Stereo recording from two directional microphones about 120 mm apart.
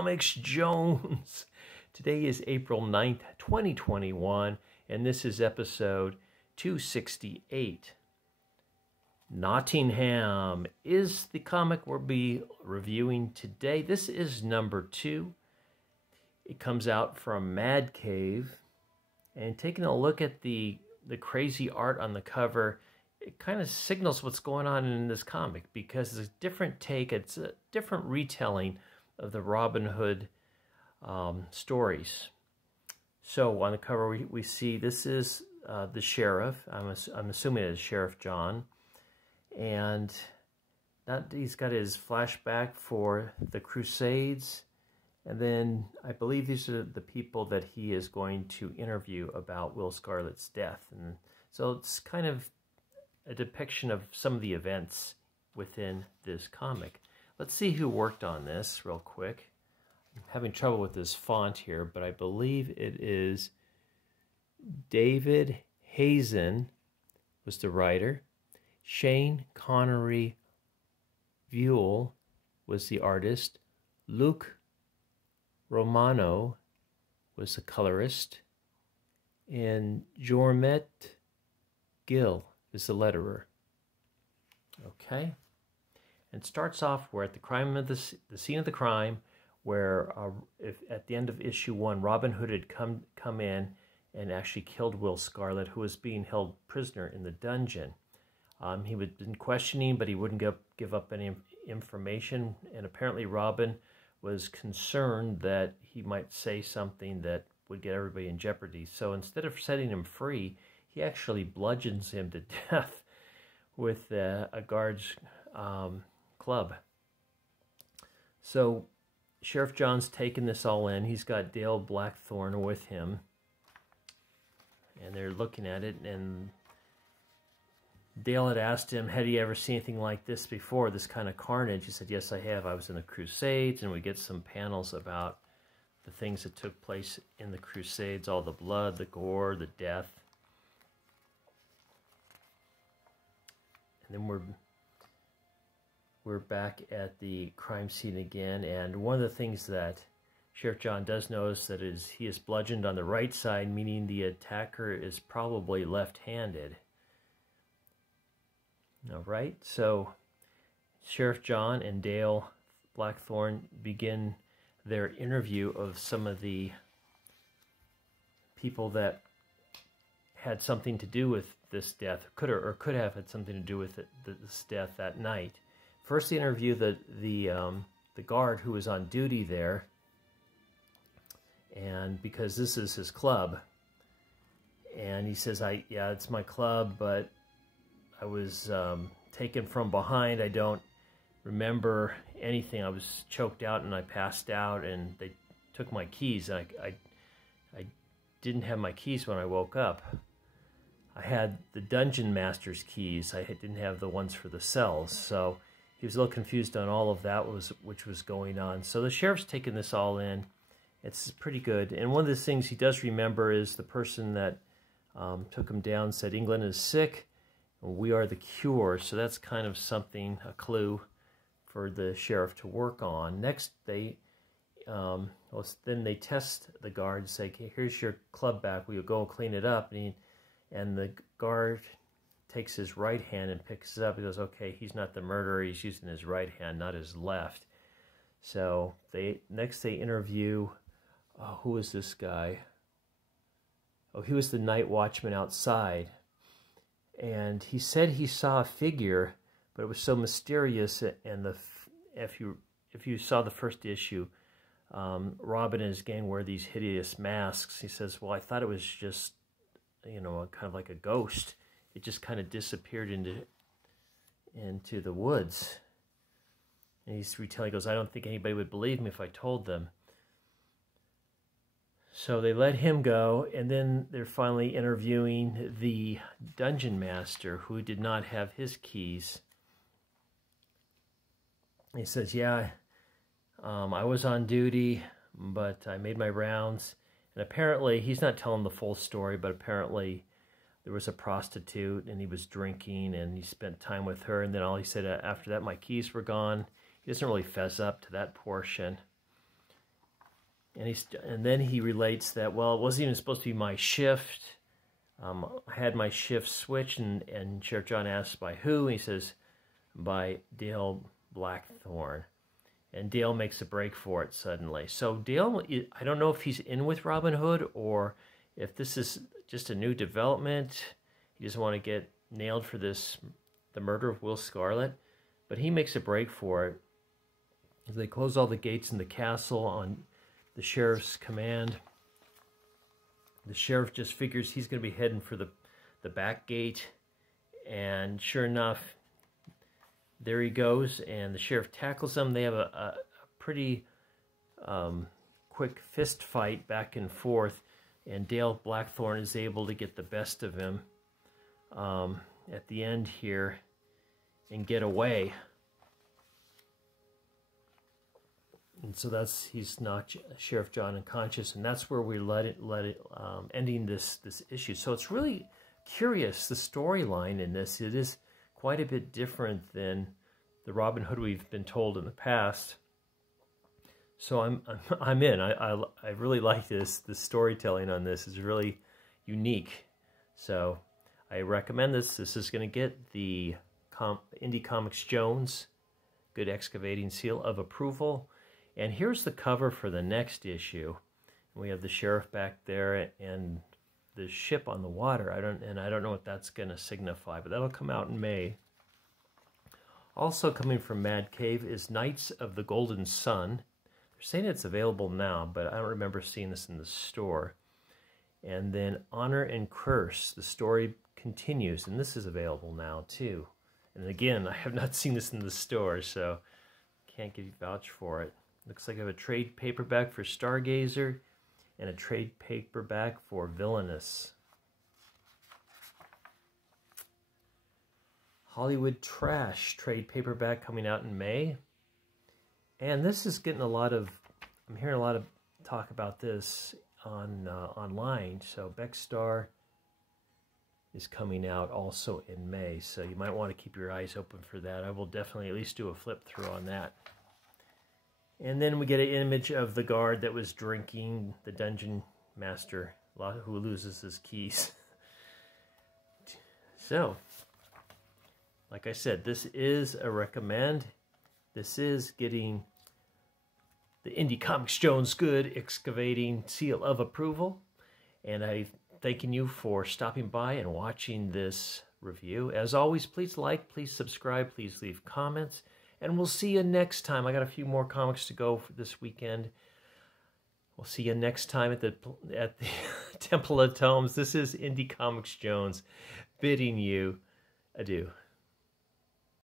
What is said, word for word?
Comics Jones. Today is April ninth, twenty twenty-one, and this is episode two sixty-eight. Nottingham is the comic we'll be reviewing today. This is number two. It comes out from Mad Cave, and taking a look at the, the crazy art on the cover, it kind of signals what's going on in this comic, because it's a different take, it's a different retelling of the Robin Hood um, stories. So on the cover we, we see this is uh, the sheriff. I'm, ass I'm assuming it's Sheriff John. And that, he's got his flashback for the Crusades. And then I believe these are the people that he is going to interview about Will Scarlet's death. And so it's kind of a depiction of some of the events within this comic. Let's see who worked on this real quick. I'm having trouble with this font here, but I believe it is David Hazen was the writer. Shane Connery Buell was the artist. Luke Romano was the colorist. And Jormet Gill is the letterer. Okay. And starts off where at the crime of the, the scene of the crime, where uh, if at the end of issue one, Robin Hood had come come in and actually killed Will Scarlet, who was being held prisoner in the dungeon. Um, he had been questioning, but he wouldn't give, give up any information. And apparently Robin was concerned that he might say something that would get everybody in jeopardy. So instead of setting him free, he actually bludgeons him to death with uh, a guard's um, club. So Sheriff John's taken this all in. He's got Dale Blackthorne with him, and they're looking at it, and Dale had asked him, had he ever seen anything like this before, this kind of carnage? He said, yes, I have. I was in the Crusades, and we get some panels about the things that took place in the Crusades, all the blood, the gore, the death. And then we're we're back at the crime scene again, and one of the things that Sheriff John does notice that is he is bludgeoned on the right side, meaning the attacker is probably left-handed. All right, so Sheriff John and Dale Blackthorne begin their interview of some of the people that had something to do with this death, could or, or could have had something to do with it, this death that night. First, they interview the the um, the guard who was on duty there, and because this is his club, and he says, "I yeah, it's my club, but I was um, taken from behind. I don't remember anything. I was choked out and I passed out, and they took my keys. I I I didn't have my keys when I woke up. I had the dungeon master's keys. I didn't have the ones for the cells." So he was a little confused on all of that, was which was going on. So the sheriff's taking this all in. It's pretty good. And one of the things he does remember is the person that um, took him down said, "England is sick, and we are the cure." So that's kind of something, a clue for the sheriff to work on. Next, they um, well, then they test the guard and say, "Okay, here's your club back. Will you go and clean it up?" And he, And the guard takes his right hand and picks it up. He goes, okay, he's not the murderer. He's using his right hand, not his left. So they next they interview, oh, who is this guy? Oh, he was the night watchman outside. And he said he saw a figure, but it was so mysterious. And the if you if you saw the first issue, um, Robin and his gang wear these hideous masks. He says, well, I thought it was just, you know, kind of like a ghost. It just kind of disappeared into into the woods. And he's retelling, he goes, I don't think anybody would believe me if I told them. So they let him go, and then they're finally interviewing the dungeon master who did not have his keys. He says, yeah, um, I was on duty, but I made my rounds. And apparently, he's not telling the full story, but apparently there was a prostitute, and he was drinking, and he spent time with her. And then all he said, after that, my keys were gone. He doesn't really fess up to that portion. And, he's, and then he relates that, well, it wasn't even supposed to be my shift. Um, I had my shift switched, and, and Sheriff John asks by who, and he says, by Dale Blackthorne. And Dale makes a break for it suddenly. So Dale, I don't know if he's in with Robin Hood or if this is just a new development. He doesn't want to get nailed for this, the murder of Will Scarlet. But he makes a break for it. They close all the gates in the castle on the sheriff's command. The sheriff just figures he's going to be heading for the, the back gate. And sure enough, there he goes, and the sheriff tackles him. They have a, a, a pretty um, quick fist fight back and forth, and Dale Blackthorne is able to get the best of him um, at the end here and get away. And so that's, he's knocked Sheriff John unconscious, and that's where we let it, let it, um, ending this, this issue. So it's really curious, the storyline in this. It is quite a bit different than the Robin Hood we've been told in the past. So I'm, I'm, I'm in. I, I, I really like this. The storytelling on this is really unique. So I recommend this. This is going to get the Com Indie Comics Jones Good Excavating seal of approval. And here's the cover for the next issue. We have the sheriff back there and the ship on the water. I don't, and I don't know what that's going to signify, but that'll come out in May. Also coming from Mad Cave is Knights of the Golden Sun. They're saying it's available now, but I don't remember seeing this in the store. And then Honor and Curse. The story continues, and this is available now too. And again, I have not seen this in the store, so can't give you vouch for it. Looks like I have a trade paperback for Stargazer and a trade paperback for Villainous. Hollywood Trash trade paperback coming out in May. And this is getting a lot of, I'm hearing a lot of talk about this on uh, online. So Beckstar is coming out also in May. So you might want to keep your eyes open for that. I will definitely at least do a flip through on that. And then we get an image of the guard that was drinking, the dungeon master who loses his keys. So, like I said, this is a recommend. This is getting the Indie Comics Jones Good Excavating seal of approval. And I'm thanking you for stopping by and watching this review. As always, please like, please subscribe, please leave comments. And we'll see you next time. I got a few more comics to go for this weekend. We'll see you next time at the at the Temple of Tomes. This is Indie Comics Jones bidding you adieu.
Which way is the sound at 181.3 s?
30° left (ahead or behind).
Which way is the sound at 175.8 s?
30° left (ahead or behind).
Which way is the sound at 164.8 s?
Centre (ahead or behind).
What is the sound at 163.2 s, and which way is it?
Speech, 20° right (ahead or behind).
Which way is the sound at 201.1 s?
20° right (ahead or behind).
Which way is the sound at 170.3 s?
15° left (ahead or behind).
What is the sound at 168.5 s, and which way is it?
Speech, 25° left (ahead or behind).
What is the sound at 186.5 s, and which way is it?
Speech, 25° left (ahead or behind).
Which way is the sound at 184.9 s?
25° left (ahead or behind).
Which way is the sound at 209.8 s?
5° right (ahead or behind).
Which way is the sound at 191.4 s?
Centre (ahead or behind).